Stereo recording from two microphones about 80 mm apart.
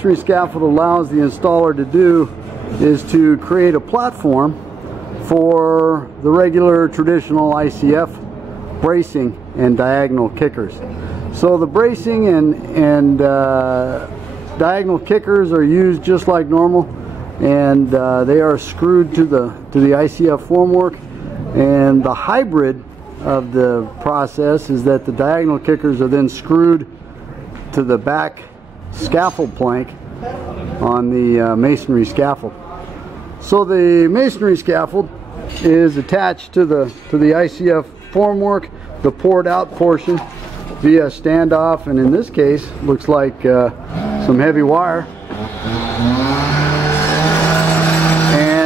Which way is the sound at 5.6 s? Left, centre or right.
Right.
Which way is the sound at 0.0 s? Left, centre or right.
Right.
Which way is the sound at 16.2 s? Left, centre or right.
Right.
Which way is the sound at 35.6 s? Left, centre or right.
Centre.